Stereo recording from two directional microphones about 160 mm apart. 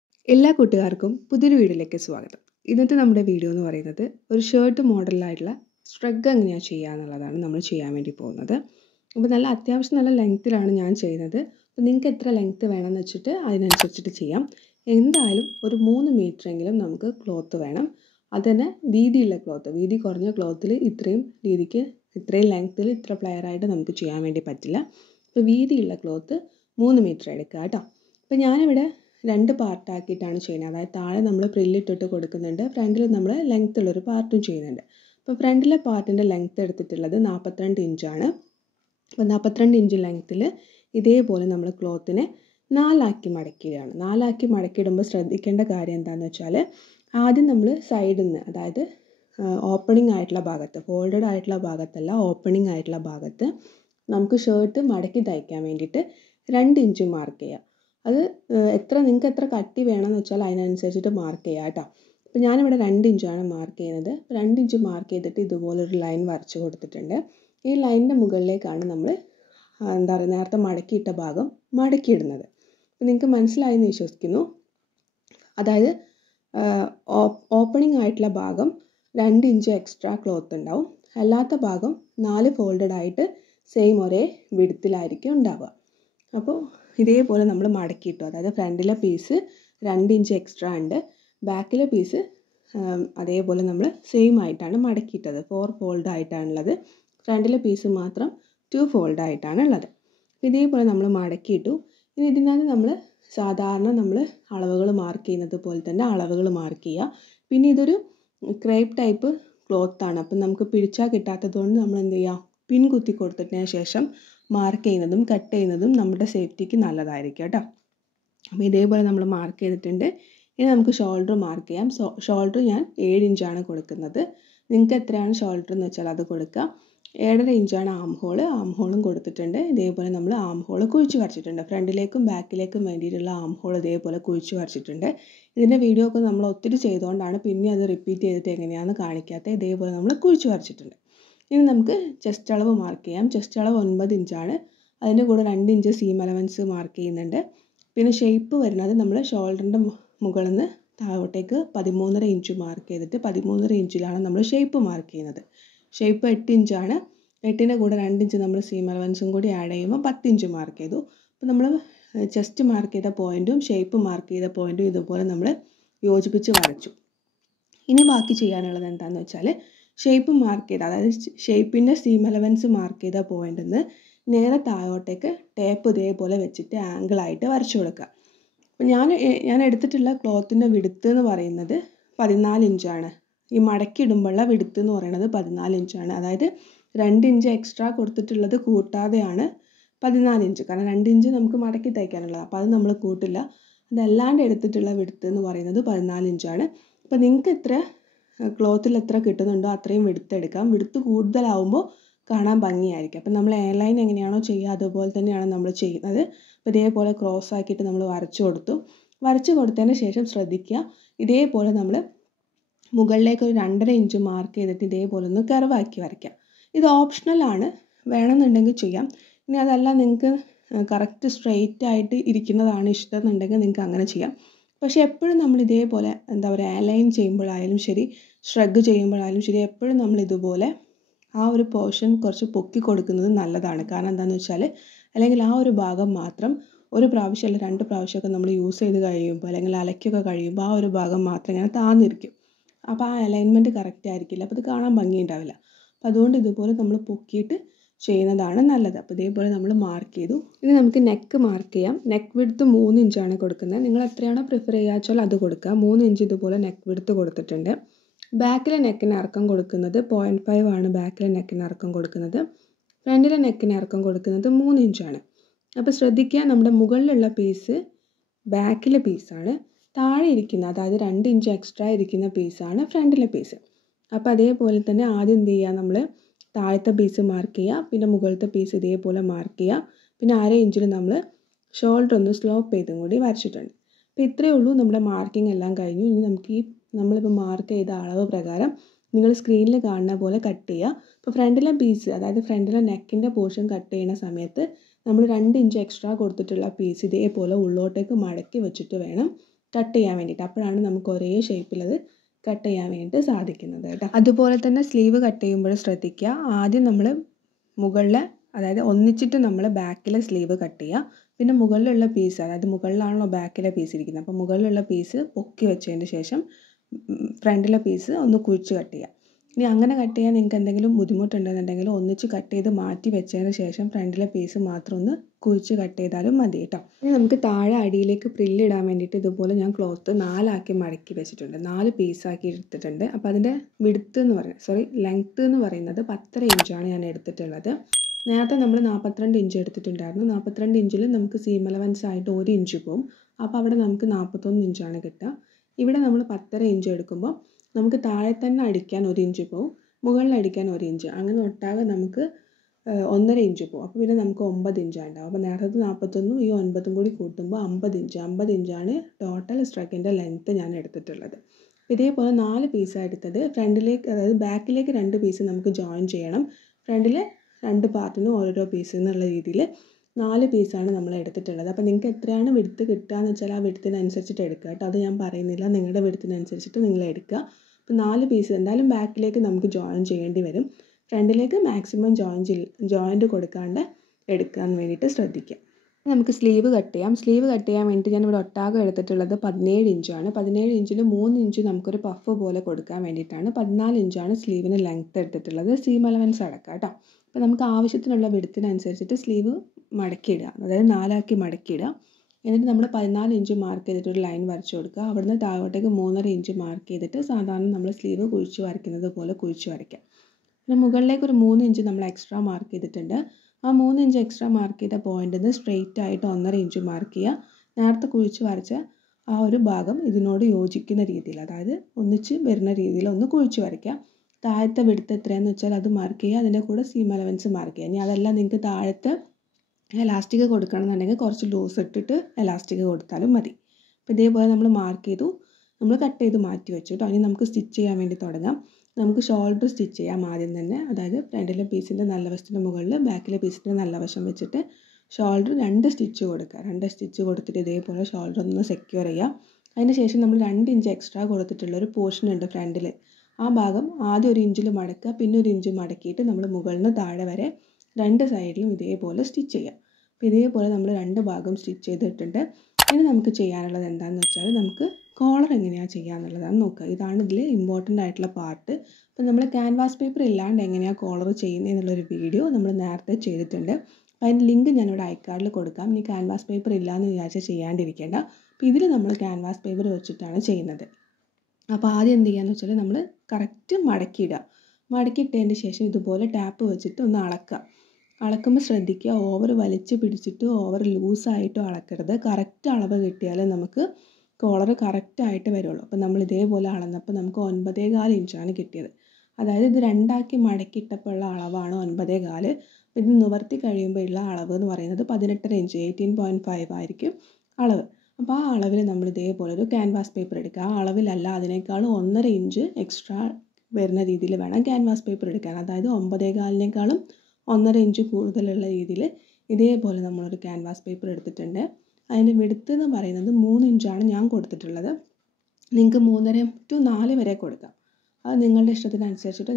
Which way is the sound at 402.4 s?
35° left (ahead or behind).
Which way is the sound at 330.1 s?
65° left (ahead or behind).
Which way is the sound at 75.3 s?
25° left (ahead or behind).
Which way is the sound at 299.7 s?
35° left (ahead or behind).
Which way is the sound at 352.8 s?
45° left (ahead or behind).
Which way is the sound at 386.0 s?
35° left (ahead or behind).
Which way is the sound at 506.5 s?
45° left (ahead or behind).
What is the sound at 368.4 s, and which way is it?
A woman's voice, 45° left (ahead or behind).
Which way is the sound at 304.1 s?
60° left (ahead or behind).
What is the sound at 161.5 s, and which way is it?
A woman's voice, 45° left (ahead or behind).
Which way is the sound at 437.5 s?
45° left (ahead or behind).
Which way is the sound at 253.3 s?
30° left (ahead or behind).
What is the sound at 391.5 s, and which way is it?
Speech, 30° left (ahead or behind).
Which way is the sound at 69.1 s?
25° left (ahead or behind).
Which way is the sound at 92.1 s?
30° left (ahead or behind).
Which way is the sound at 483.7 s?
50° left (ahead or behind).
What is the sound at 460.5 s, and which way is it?
Speech, 40° left (ahead or behind).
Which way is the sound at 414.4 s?
50° left (ahead or behind).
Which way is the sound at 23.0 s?
35° left (ahead or behind).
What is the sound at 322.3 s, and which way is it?
Speech, 50° left (ahead or behind).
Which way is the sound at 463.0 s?
40° left (ahead or behind).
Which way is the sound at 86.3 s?
40° left (ahead or behind).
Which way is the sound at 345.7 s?
45° left (ahead or behind).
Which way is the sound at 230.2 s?
45° left (ahead or behind).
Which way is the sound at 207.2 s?
35° left (ahead or behind).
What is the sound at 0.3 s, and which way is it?
A woman's voice, 50° left (ahead or behind).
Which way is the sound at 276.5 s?
35° left (ahead or behind).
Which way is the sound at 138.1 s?
40° left (ahead or behind).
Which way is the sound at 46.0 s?
35° left (ahead or behind).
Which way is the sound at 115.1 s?
50° left (ahead or behind).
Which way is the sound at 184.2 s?
45° left (ahead or behind).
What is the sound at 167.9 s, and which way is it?
A woman's voice, 50° left (ahead or behind).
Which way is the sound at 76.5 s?
30° left (ahead or behind).